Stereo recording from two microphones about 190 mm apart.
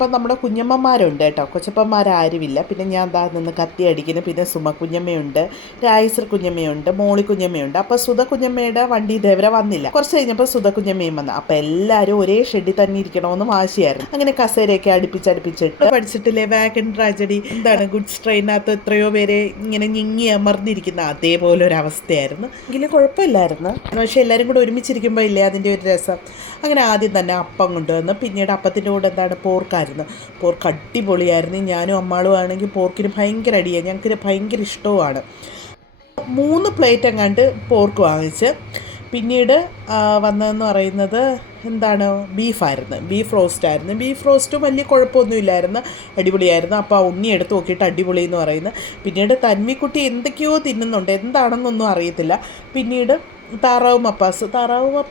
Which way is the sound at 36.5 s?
30° left (ahead or behind).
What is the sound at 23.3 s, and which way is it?
A woman's voice, 30° left (ahead or behind).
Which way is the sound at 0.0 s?
35° left (ahead or behind).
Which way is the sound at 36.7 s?
30° left (ahead or behind).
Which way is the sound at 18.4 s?
50° left (ahead or behind).